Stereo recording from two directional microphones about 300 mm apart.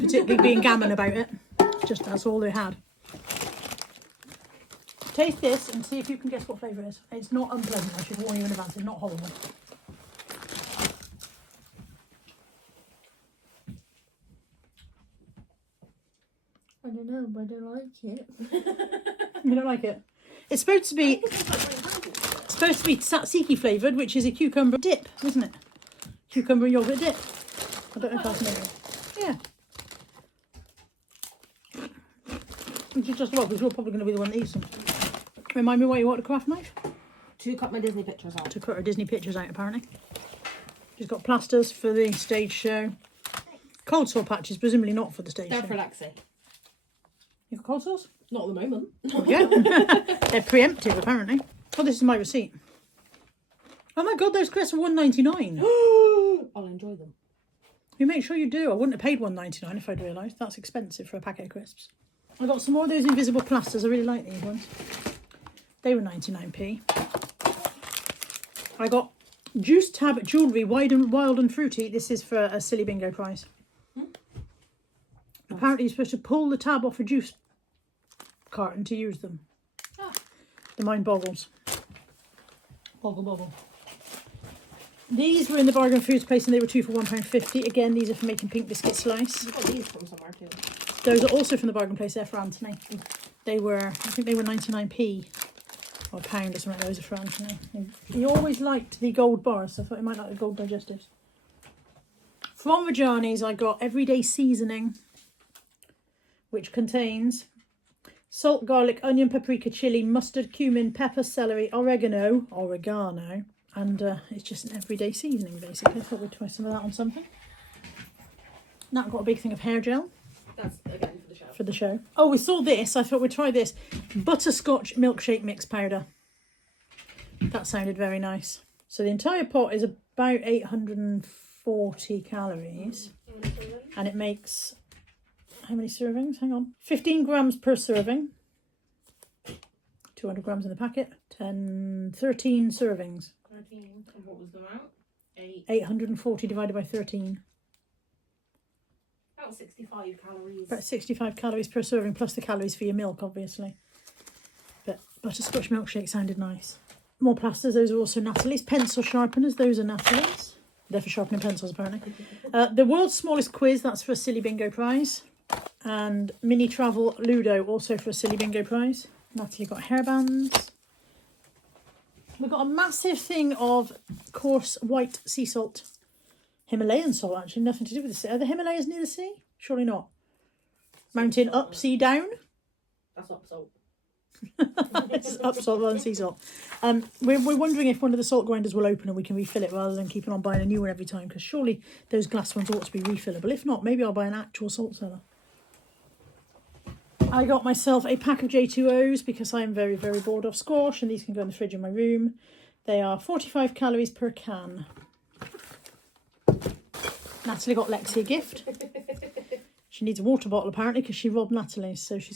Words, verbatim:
particularly being gammon about it. Just that's all they had. Taste this and see if you can guess what flavour it is. It's not unpleasant, I should warn you in advance, it's not horrible. I don't know, but I don't like it. You don't like it? It's supposed to be it's supposed to be tzatziki flavoured, which is a cucumber dip, isn't it? Cucumber yogurt dip. I don't know if that's familiar. Yeah. Which is just well, because you're probably going to be the one that eats them. Remind me what you want, a craft knife? To cut my Disney pictures out. To cut her Disney pictures out, apparently. She's got plasters for the stage show. Cold sore patches, presumably not for the stage They're show. They're for Lexi. You got cold sores? Not at the moment. Yeah. They're preemptive, apparently. Oh, this is my receipt. Oh my god, those crisps are one ninety-nine. I'll enjoy them. You make sure you do. I wouldn't have paid one ninety-nine if I'd realised. That's expensive for a packet of crisps. I got some more of those invisible plasters. I really like these ones. They were ninety-nine p. I got Juice Tab Jewellery Wild and, Wild and Fruity. This is for a silly bingo prize. Hmm? Apparently you're supposed to pull the tab off a juice carton to use them. Ah. The mind boggles. Boggle boggle. These were in the Bargain Foods place and they were two for one pound fifty. Again, these are for making pink biscuit slice. You've got these from somewhere too. Those are also from the Bargain place there for Anthony. They were, I think they were ninety-nine p. Or a pound or something like those are for Anthony. He always liked the gold bars, so I thought he might like the gold digestives. From Rajani's, I got Everyday Seasoning, which contains salt, garlic, onion, paprika, chilli, mustard, cumin, pepper, celery, oregano, oregano, and uh, it's just an everyday seasoning, basically. I thought we'd try some of that on something. Nat got a big thing of hair gel. That's, again, for the show. For the show. Oh, we saw this. I thought we'd try this. Butterscotch milkshake mix powder. That sounded very nice. So the entire pot is about eight hundred forty calories. And it makes... How many servings? Hang on. fifteen grams per serving. two hundred grams in the packet. ten, thirteen servings. thirteen. And what was the amount? Eight. eight hundred forty divided by thirteen. About sixty-five calories. About sixty-five calories per serving, plus the calories for your milk, obviously. But butterscotch milkshake sounded nice. More plasters, those are also Natalie's. Pencil sharpeners, those are Natalie's. They're for sharpening pencils, apparently. Uh, the world's smallest quiz, that's for a silly bingo prize. And mini travel Ludo, also for a silly bingo prize. Natalie got hairbands. We've got a massive thing of coarse white sea salt. Himalayan salt, actually, nothing to do with the sea. Are the Himalayas near the sea? Surely not. Mountain up, sea down? That's up salt. It's up salt rather than sea salt. Um, we're, we're wondering if one of the salt grinders will open and we can refill it rather than keeping on buying a new one every time, because surely those glass ones ought to be refillable. If not, maybe I'll buy an actual salt cellar. I got myself a pack of J two O's because I'm very, very bored of squash, and these can go in the fridge in my room. They are forty-five calories per can. Natalie got Lexi a gift. She needs a water bottle apparently because she robbed Natalie, so she's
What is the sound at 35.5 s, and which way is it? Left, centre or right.
Speech, centre.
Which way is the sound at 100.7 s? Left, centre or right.
Centre.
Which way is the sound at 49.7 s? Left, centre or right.
Centre.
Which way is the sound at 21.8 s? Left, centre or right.
Centre.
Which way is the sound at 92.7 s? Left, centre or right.
Right.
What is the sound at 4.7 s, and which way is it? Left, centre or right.
Crumpling, centre.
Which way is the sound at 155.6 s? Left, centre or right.
Centre.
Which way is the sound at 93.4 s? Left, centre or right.
Centre.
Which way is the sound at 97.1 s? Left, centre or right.
Centre.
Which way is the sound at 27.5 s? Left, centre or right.
Centre.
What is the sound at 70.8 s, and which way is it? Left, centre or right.
Speech, centre.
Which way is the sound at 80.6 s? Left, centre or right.
Centre.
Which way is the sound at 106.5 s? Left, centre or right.
Centre.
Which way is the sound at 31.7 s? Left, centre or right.
Centre.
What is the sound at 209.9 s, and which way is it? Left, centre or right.
Speech, centre.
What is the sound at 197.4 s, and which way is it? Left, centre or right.
Speech, centre.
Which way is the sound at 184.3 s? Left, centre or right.
Centre.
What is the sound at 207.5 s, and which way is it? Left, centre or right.
Speech, centre.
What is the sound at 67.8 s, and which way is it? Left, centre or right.
Crumpling, centre.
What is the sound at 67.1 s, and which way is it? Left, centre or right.
Typewriter, centre.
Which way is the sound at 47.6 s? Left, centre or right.
Centre.